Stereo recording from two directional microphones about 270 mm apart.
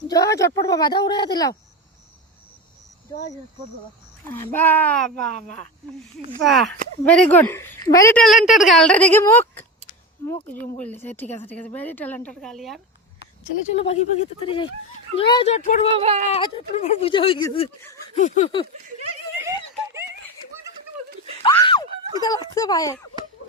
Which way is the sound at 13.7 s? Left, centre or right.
Left.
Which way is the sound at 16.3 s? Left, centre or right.
Left.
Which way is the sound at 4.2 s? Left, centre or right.
Centre.